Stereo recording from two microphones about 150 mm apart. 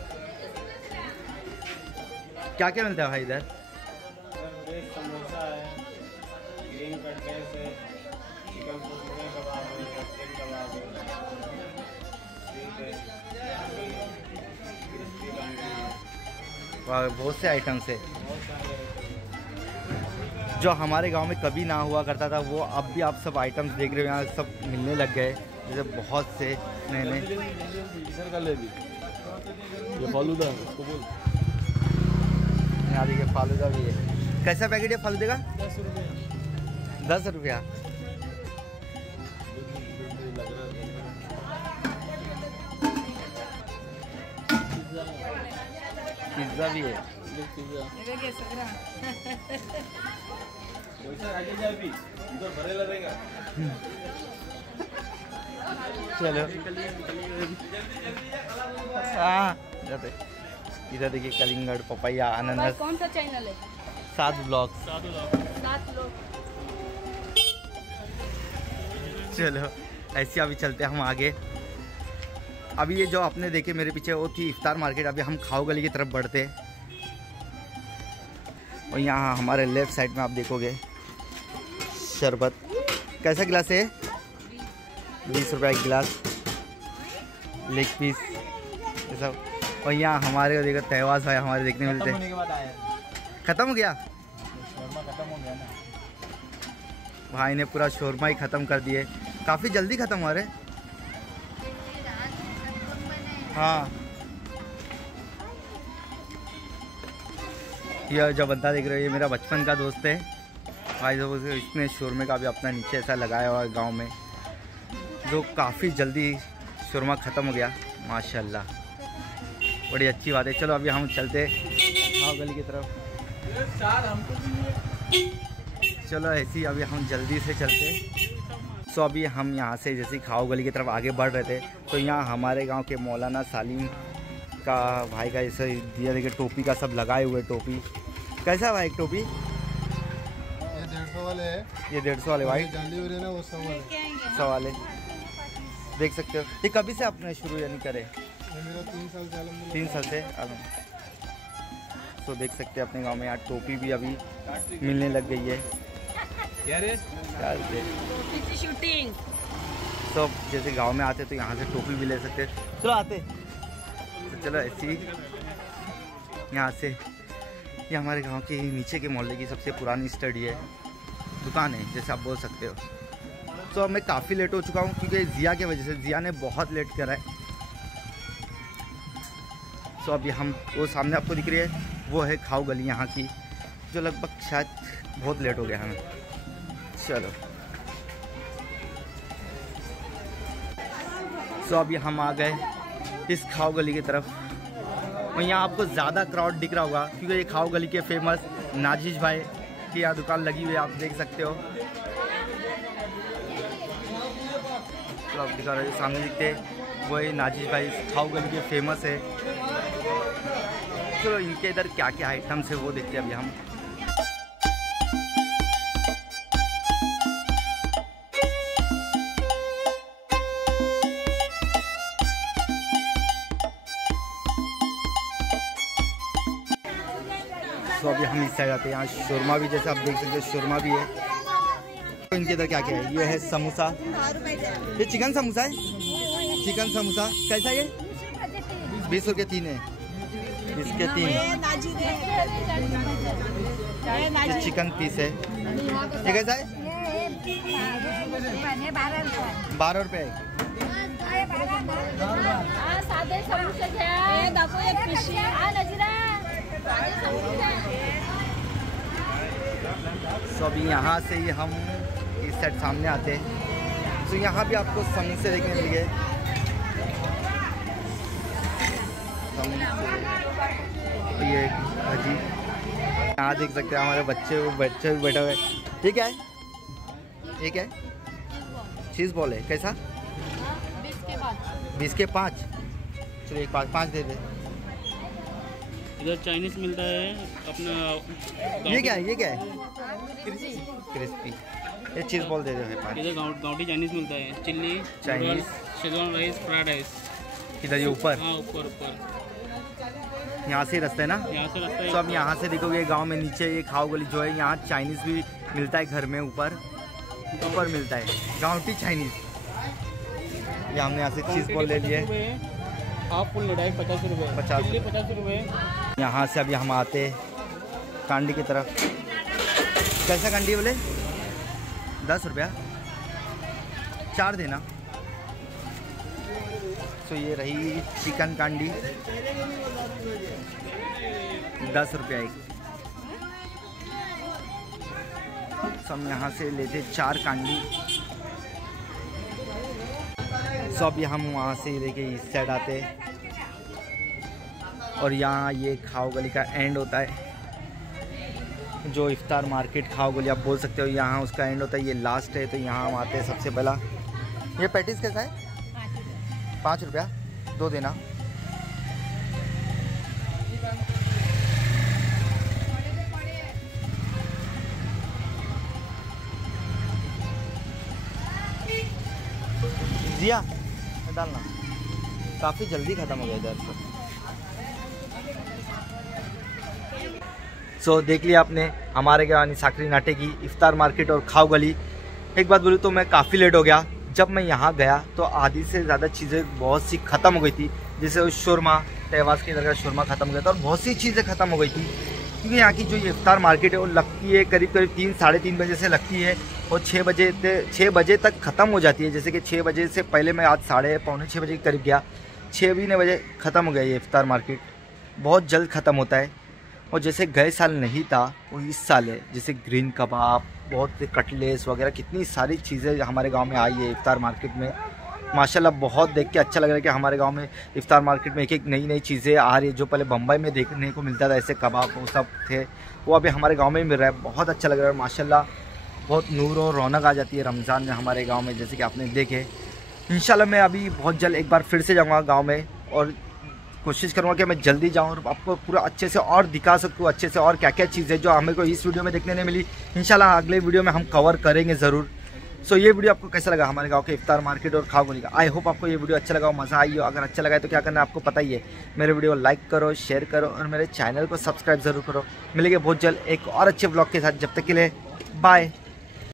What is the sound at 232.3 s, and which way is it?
A woman's voice, 5° left (ahead or behind).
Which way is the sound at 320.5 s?
10° left (ahead or behind).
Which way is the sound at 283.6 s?
10° left (ahead or behind).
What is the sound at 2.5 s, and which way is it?
Speech, 5° left (ahead or behind).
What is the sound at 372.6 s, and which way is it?
Speech, 20° left (ahead or behind).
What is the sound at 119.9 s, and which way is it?
Speech, 10° left (ahead or behind).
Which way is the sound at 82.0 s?
25° left (ahead or behind).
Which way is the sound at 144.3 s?
5° left (ahead or behind).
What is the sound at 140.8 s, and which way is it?
Speech, centre (ahead or behind).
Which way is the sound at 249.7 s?
5° left (ahead or behind).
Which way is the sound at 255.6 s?
10° right (ahead or behind).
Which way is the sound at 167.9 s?
15° left (ahead or behind).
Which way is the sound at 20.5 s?
10° left (ahead or behind).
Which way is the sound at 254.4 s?
75° right (ahead or behind).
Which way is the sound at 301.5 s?
60° left (ahead or behind).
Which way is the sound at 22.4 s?
Centre (ahead or behind).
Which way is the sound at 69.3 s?
25° left (ahead or behind).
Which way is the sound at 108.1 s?
10° left (ahead or behind).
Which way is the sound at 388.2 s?
5° left (ahead or behind).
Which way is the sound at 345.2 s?
10° left (ahead or behind).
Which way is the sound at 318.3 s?
10° left (ahead or behind).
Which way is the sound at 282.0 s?
10° left (ahead or behind).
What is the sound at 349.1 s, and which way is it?
Speech, 35° left (ahead or behind).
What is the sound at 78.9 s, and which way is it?
Speech, 10° left (ahead or behind).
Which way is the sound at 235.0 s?
20° left (ahead or behind).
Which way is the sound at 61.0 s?
5° left (ahead or behind).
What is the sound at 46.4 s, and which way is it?
Speech, 5° left (ahead or behind).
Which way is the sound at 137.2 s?
Centre (ahead or behind).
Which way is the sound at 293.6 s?
60° left (ahead or behind).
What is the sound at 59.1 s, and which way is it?
Speech, 5° right (ahead or behind).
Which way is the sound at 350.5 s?
20° left (ahead or behind).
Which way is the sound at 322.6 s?
10° left (ahead or behind).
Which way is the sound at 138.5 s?
15° left (ahead or behind).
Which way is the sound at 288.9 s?
10° left (ahead or behind).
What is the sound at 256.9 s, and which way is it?
Speech, 25° right (ahead or behind).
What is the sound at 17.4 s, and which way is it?
Speech, 30° left (ahead or behind).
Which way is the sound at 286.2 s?
50° left (ahead or behind).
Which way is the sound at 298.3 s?
90° left.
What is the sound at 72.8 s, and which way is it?
Speech, 15° left (ahead or behind).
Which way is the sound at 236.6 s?
5° left (ahead or behind).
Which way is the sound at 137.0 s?
15° left (ahead or behind).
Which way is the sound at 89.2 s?
10° left (ahead or behind).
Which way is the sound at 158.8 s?
90° left.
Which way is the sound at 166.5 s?
15° left (ahead or behind).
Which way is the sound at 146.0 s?
10° left (ahead or behind).